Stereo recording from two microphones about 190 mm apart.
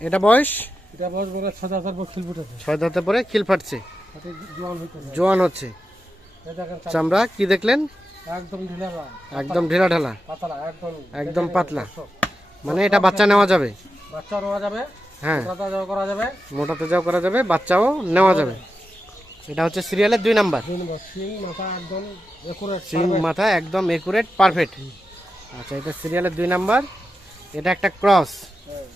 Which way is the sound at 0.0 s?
5° left (ahead or behind).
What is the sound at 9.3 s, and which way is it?
Speech, centre (ahead or behind).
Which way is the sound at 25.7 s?
10° right (ahead or behind).